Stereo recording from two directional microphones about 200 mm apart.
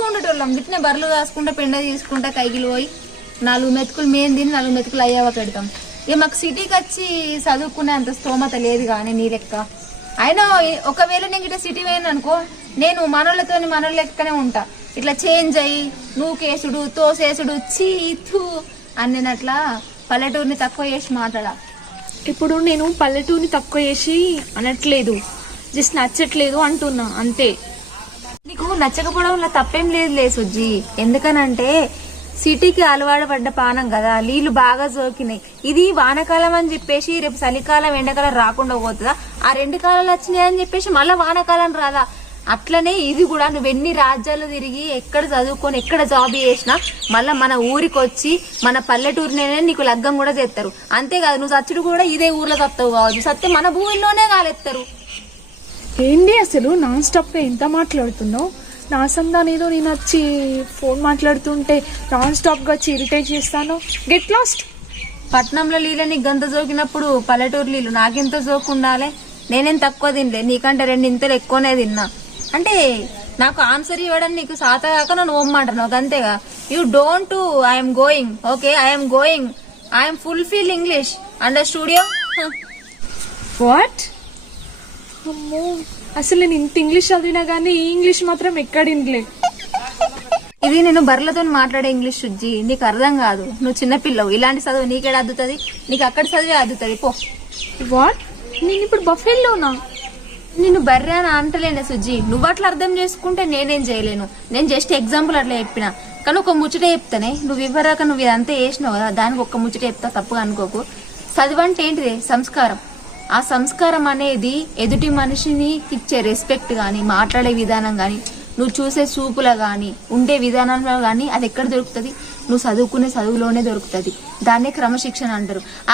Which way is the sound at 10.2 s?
15° left (ahead or behind).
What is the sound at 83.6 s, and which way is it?
A woman's voice, 15° left (ahead or behind).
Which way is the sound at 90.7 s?
10° left (ahead or behind).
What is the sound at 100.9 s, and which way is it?
A woman's voice, centre (ahead or behind).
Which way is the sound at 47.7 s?
15° left (ahead or behind).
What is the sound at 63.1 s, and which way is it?
A woman's voice, 15° left (ahead or behind).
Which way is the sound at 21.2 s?
10° left (ahead or behind).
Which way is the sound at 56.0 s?
15° left (ahead or behind).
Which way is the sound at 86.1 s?
15° left (ahead or behind).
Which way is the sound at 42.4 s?
5° left (ahead or behind).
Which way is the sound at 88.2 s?
15° left (ahead or behind).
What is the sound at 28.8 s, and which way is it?
A woman's voice, 10° left (ahead or behind).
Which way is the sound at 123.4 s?
10° left (ahead or behind).